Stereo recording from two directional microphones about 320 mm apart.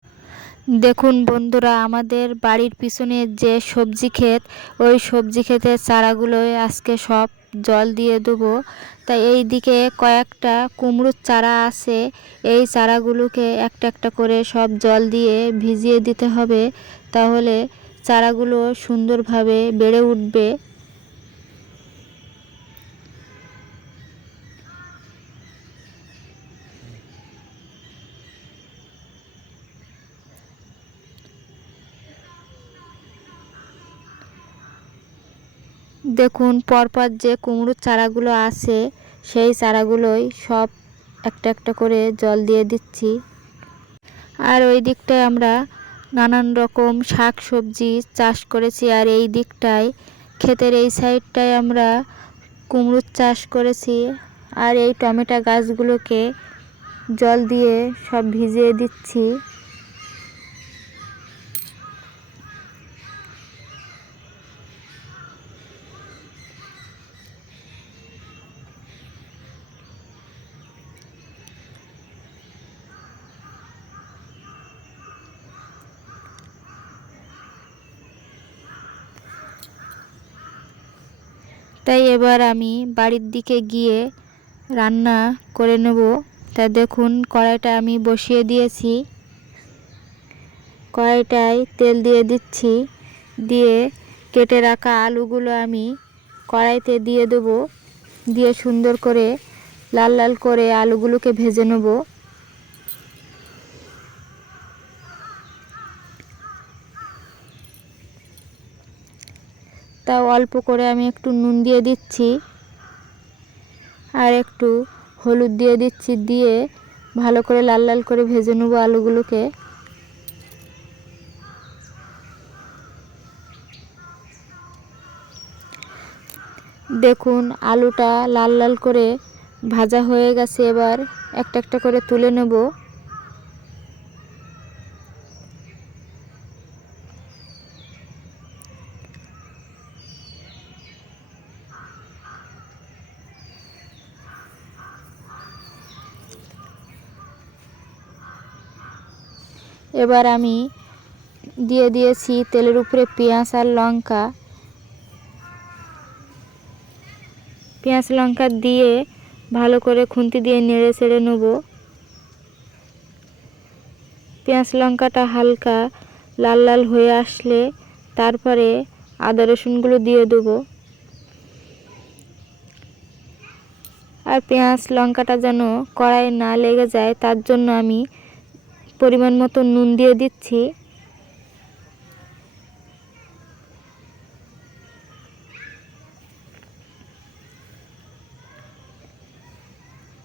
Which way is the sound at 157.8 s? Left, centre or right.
Centre.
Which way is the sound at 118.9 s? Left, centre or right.
Centre.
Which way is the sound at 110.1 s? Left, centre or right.
Centre.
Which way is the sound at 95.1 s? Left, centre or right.
Centre.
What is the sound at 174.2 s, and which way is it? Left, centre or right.
Speech, centre.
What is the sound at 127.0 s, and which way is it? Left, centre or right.
Speech, right.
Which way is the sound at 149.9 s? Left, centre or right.
Centre.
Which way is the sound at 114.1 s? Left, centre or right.
Right.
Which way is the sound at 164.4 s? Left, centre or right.
Centre.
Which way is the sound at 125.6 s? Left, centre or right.
Centre.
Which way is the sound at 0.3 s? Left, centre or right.
Right.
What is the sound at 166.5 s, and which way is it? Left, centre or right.
Speech, centre.